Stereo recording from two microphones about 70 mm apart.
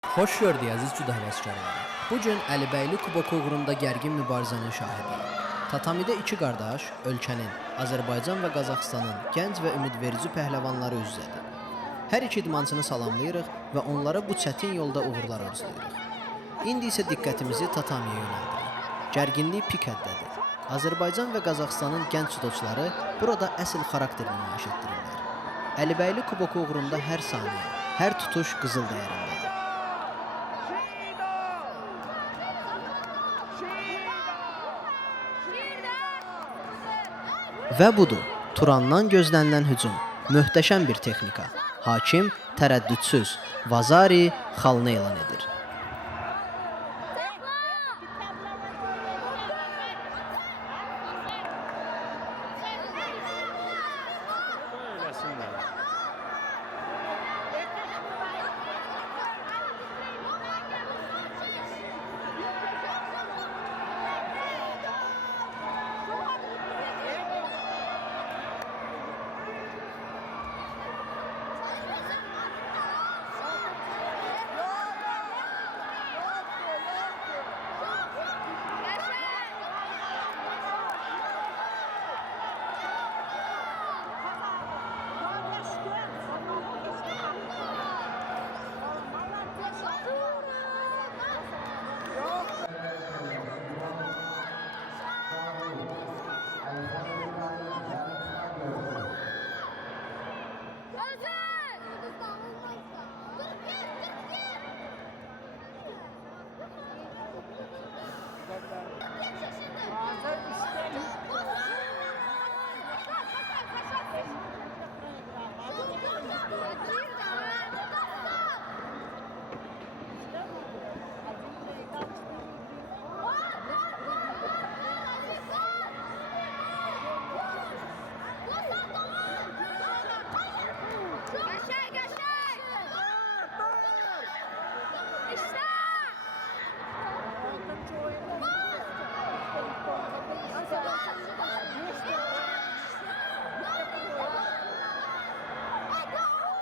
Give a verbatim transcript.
Xoş gördük əziz judo həvəskarları. Bugün Əlibəyli Kuboku uğrunda gərgin mübarizənin şahidiyik. Tatamidə iki qardaş ölkənin, Azərbaycan və Qazaxıstanın gənc və ümidverici pəhləvanları üz-üzədir. Hər iki idmançını salamlayırıq və onlara bu çətin yolda uğurlar arzulayırıq. İndi isə diqqətimizi tatamiyə yönəldirik. Gərginlik pik həddədir. Azərbaycan və Qazaxıstanın gənc judoçuları burada əsl xarakterini nümayiş etdirirlər. Əlibəyli Kuboku uğrunda hər saniyə, hər tutuş qızıl dəyərindədir. Və budur, Turandan gözlənilən hücum, möhtəşəm bir texnika. Hakim tərəddüdsüz Vazari xalını elan edir.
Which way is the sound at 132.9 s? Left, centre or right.
Left.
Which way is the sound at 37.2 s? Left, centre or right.
Left.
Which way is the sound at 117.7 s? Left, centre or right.
Left.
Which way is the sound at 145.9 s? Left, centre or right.
Left.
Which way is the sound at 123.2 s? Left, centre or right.
Left.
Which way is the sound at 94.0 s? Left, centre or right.
Left.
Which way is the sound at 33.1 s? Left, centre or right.
Left.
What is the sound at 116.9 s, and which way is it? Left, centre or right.
Chatter, left.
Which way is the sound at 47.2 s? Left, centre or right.
Left.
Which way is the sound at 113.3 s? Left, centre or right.
Left.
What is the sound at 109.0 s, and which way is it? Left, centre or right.
Music, left.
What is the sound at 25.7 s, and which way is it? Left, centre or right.
Speech, centre.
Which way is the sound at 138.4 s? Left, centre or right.
Left.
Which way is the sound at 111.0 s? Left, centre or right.
Left.